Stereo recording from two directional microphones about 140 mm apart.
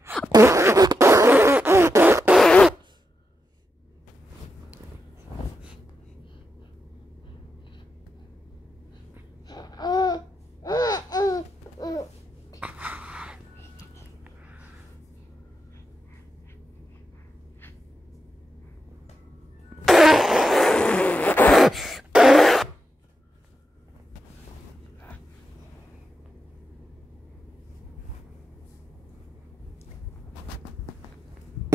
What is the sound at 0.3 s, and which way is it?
Fart, 20° right (ahead or behind).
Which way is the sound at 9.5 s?
30° left (ahead or behind).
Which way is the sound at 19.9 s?
Centre (ahead or behind).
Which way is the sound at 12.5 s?
10° right (ahead or behind).